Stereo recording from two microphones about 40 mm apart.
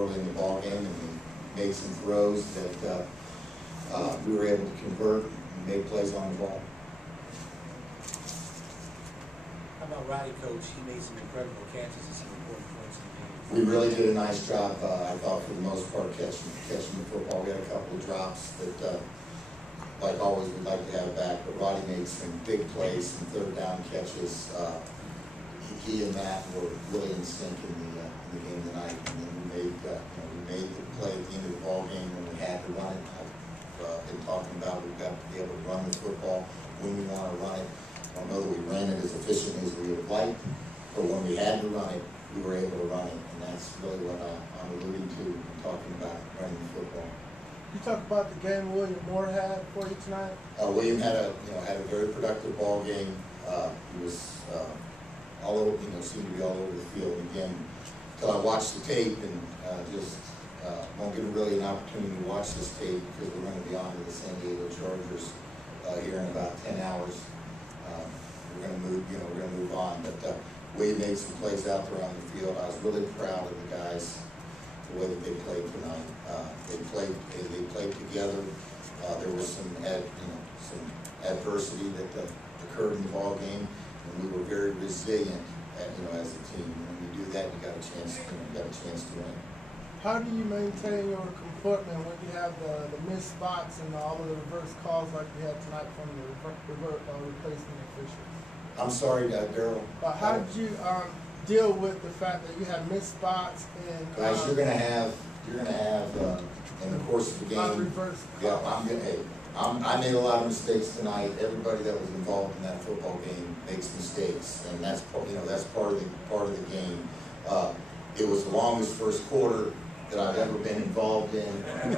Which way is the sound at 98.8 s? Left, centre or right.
Centre.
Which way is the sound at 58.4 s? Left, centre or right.
Centre.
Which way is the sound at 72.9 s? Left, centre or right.
Centre.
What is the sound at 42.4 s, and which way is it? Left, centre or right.
A man's voice, centre.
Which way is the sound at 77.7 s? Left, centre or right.
Centre.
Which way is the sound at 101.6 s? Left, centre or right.
Centre.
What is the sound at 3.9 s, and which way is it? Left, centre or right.
A man's voice, centre.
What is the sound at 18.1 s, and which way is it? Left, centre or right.
Speech, centre.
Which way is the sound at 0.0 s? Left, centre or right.
Centre.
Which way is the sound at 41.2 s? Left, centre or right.
Centre.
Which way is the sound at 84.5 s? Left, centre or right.
Centre.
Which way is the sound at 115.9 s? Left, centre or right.
Centre.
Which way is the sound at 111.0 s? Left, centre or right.
Centre.